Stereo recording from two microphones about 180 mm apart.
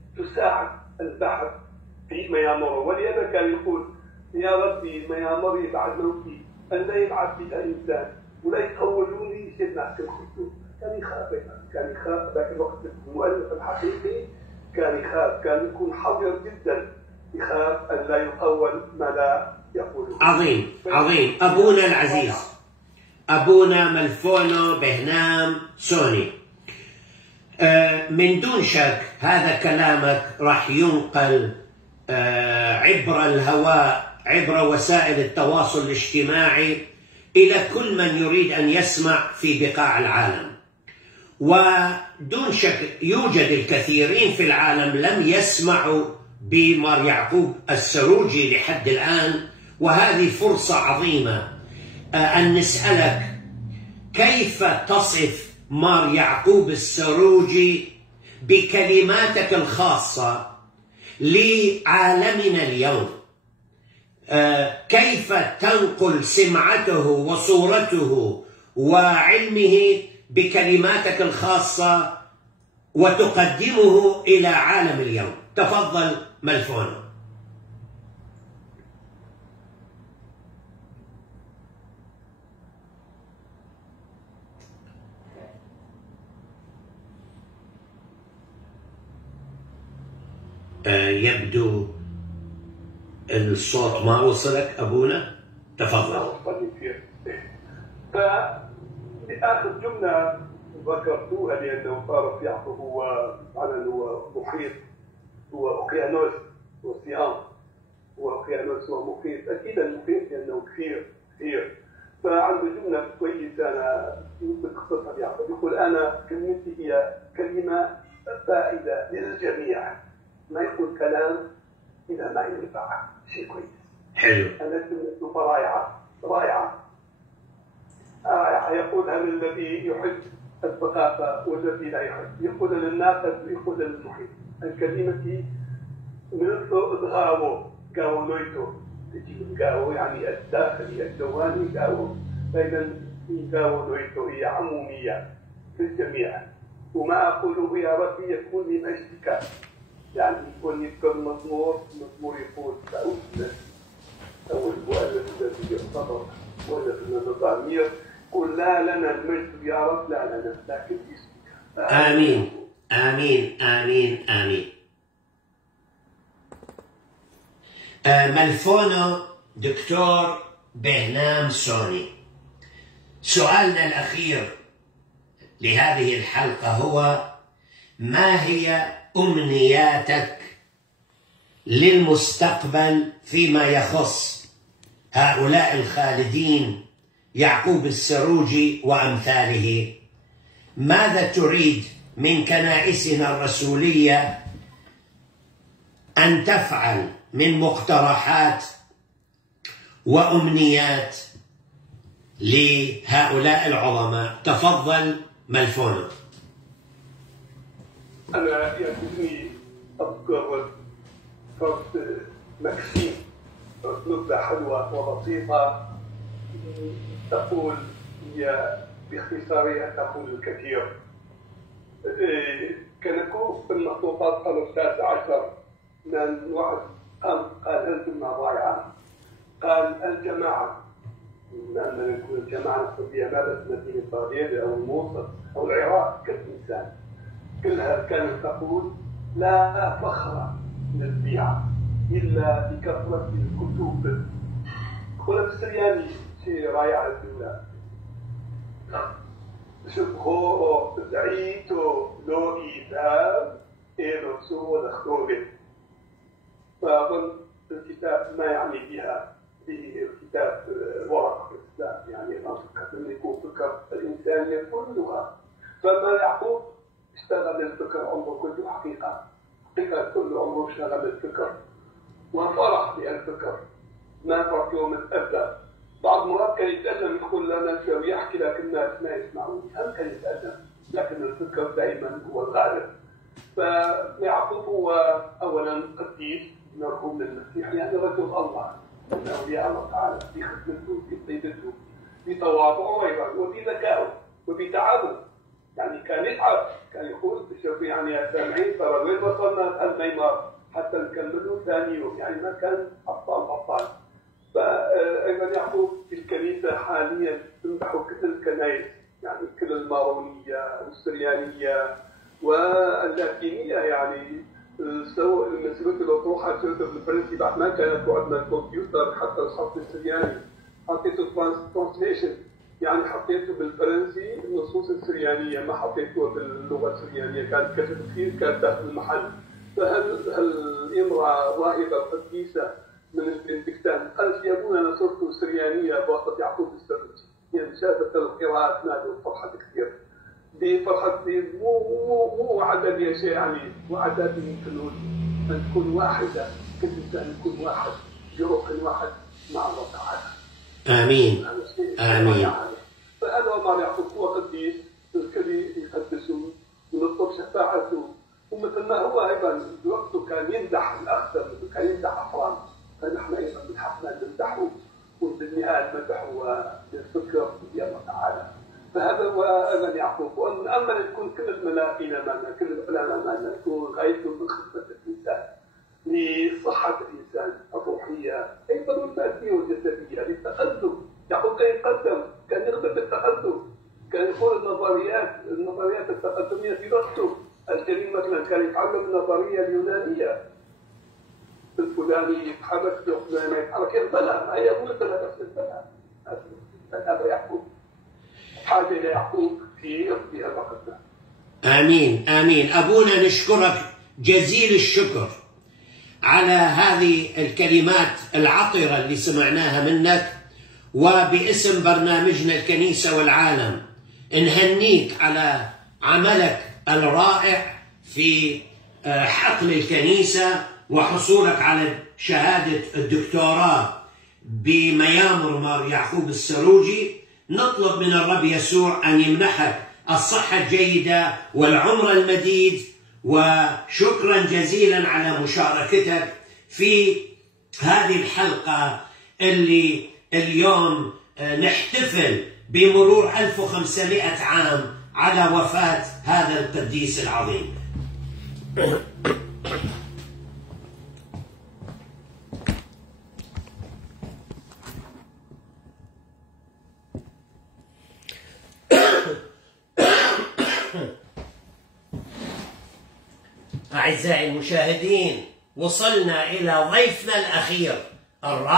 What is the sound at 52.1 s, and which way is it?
Speech, 15° right (ahead or behind).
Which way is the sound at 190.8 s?
15° right (ahead or behind).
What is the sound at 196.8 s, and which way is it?
Speech, 20° right (ahead or behind).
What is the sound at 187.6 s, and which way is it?
Speech, 15° right (ahead or behind).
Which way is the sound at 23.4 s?
15° right (ahead or behind).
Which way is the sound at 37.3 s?
10° right (ahead or behind).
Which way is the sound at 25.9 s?
10° right (ahead or behind).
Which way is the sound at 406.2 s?
30° right (ahead or behind).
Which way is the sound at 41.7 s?
15° right (ahead or behind).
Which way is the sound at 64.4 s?
15° right (ahead or behind).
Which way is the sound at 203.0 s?
30° right (ahead or behind).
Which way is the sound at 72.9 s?
15° right (ahead or behind).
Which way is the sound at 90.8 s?
15° right (ahead or behind).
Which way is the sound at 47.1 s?
15° right (ahead or behind).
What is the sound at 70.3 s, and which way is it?
A man's voice, 15° right (ahead or behind).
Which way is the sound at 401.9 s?
25° right (ahead or behind).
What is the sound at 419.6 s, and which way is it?
Speech, 60° right (ahead or behind).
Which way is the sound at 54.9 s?
10° right (ahead or behind).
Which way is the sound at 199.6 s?
20° right (ahead or behind).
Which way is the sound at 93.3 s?
15° right (ahead or behind).